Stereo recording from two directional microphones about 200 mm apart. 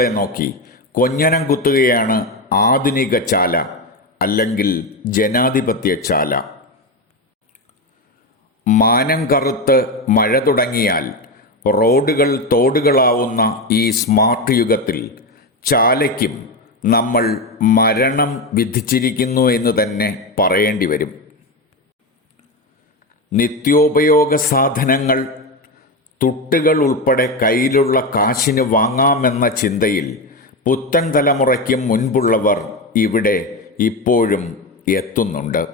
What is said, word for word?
നോക്കി കൊഞ്ഞനം കുത്തുകയാണ് ആധുനിക ചാല അല്ലെങ്കിൽ ജനാധിപത്യ ചാല. മാനം കറുത്ത് മഴ തുടങ്ങിയാൽ റോഡുകൾ തോടുകളാവുന്ന ഈ സ്മാർട്ട് യുഗത്തിൽ ചാലയ്ക്കും നമ്മൾ മരണം വിധിച്ചിരിക്കുന്നു എന്ന് തന്നെ പറയേണ്ടി വരും. നിത്യോപയോഗ സാധനങ്ങൾ, തുട്ടുകൾ ഉൾപ്പെടെ കയ്യിലുള്ള കാശിന് വാങ്ങാമെന്ന ചിന്തയിൽ പുത്തൻ തലമുറയ്ക്കും മുൻപുള്ളവർ ഇവിടെ ഇപ്പോഴും എത്തുന്നുണ്ട്.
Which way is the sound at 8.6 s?
45° left (ahead or behind).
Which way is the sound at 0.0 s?
45° left (ahead or behind).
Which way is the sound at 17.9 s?
50° left (ahead or behind).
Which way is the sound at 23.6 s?
45° left (ahead or behind).